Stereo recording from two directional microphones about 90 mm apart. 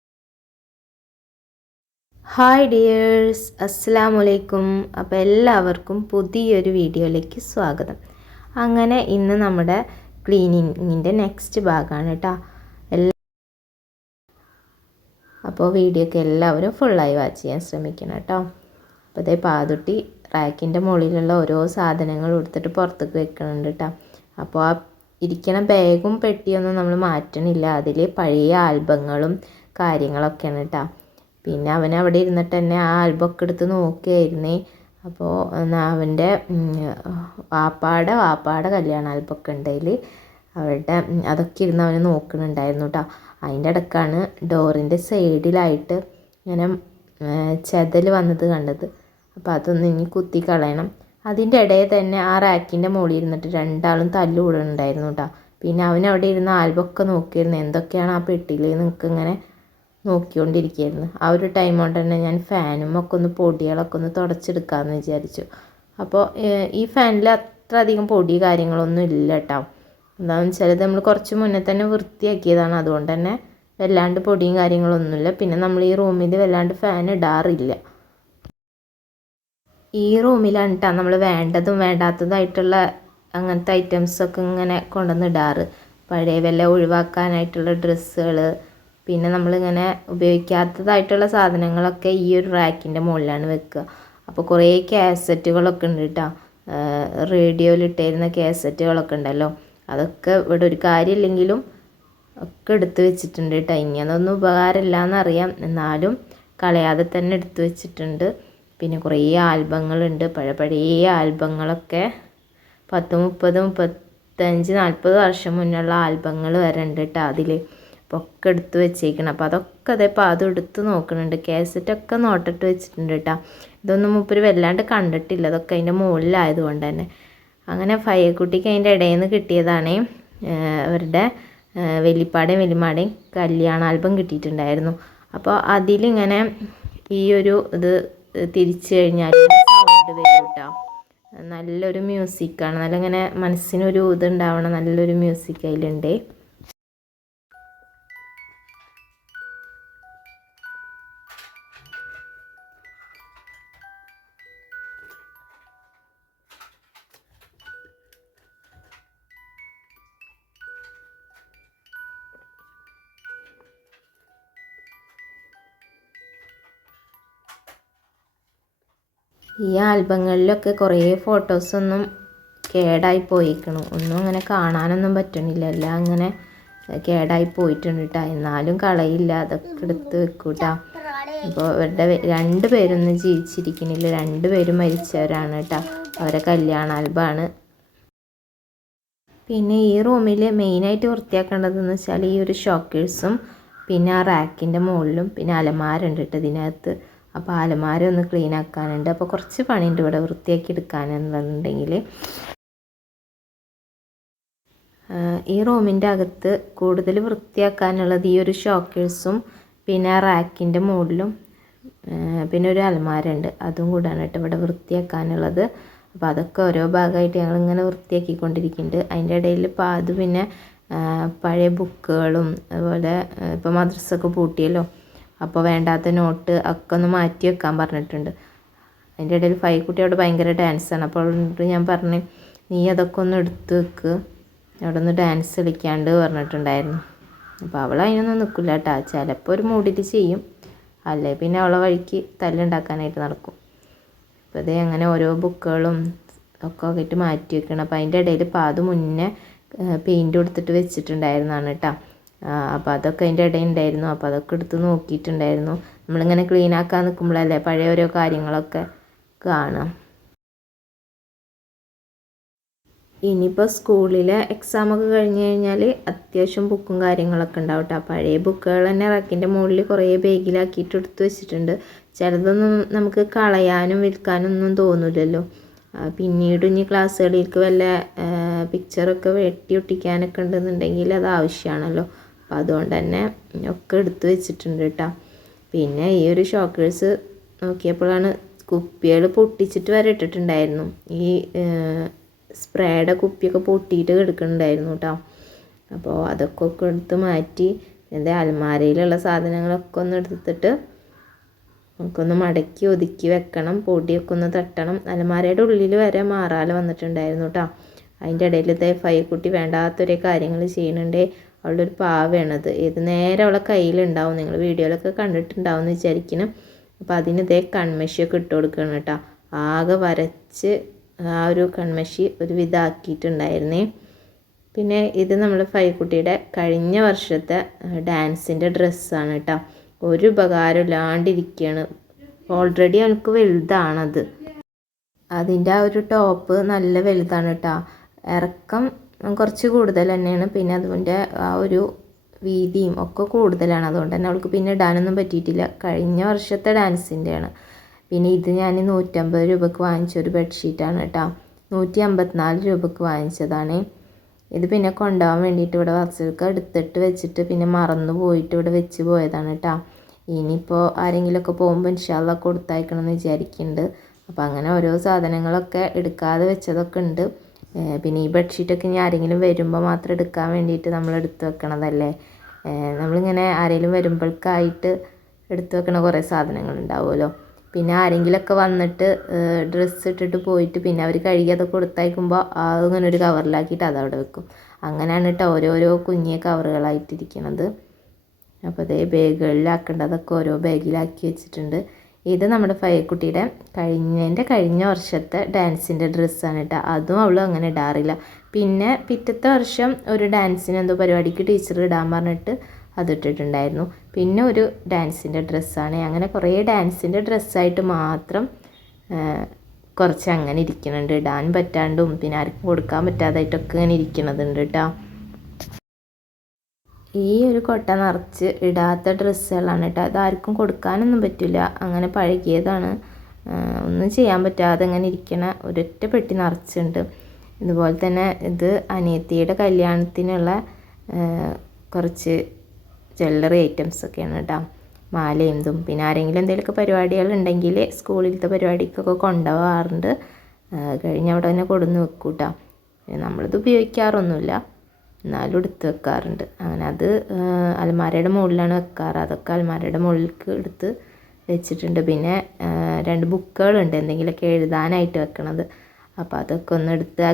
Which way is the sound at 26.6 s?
30° left (ahead or behind).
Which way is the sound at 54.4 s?
30° left (ahead or behind).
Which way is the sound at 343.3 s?
25° left (ahead or behind).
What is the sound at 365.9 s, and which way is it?
A woman's voice, 55° left (ahead or behind).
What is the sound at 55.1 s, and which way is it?
A woman's voice, 45° left (ahead or behind).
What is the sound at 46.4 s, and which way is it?
A woman's voice, 45° left (ahead or behind).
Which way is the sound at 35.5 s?
30° left (ahead or behind).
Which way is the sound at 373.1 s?
35° left (ahead or behind).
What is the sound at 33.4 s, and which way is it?
Speech, 25° left (ahead or behind).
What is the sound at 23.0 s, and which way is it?
A woman's voice, 35° left (ahead or behind).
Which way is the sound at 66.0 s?
30° left (ahead or behind).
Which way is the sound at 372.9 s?
20° left (ahead or behind).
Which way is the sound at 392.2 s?
25° left (ahead or behind).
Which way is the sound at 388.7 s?
25° left (ahead or behind).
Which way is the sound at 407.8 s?
20° left (ahead or behind).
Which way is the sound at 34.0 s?
40° left (ahead or behind).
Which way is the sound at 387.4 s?
20° left (ahead or behind).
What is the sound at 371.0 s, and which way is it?
Speech, 20° left (ahead or behind).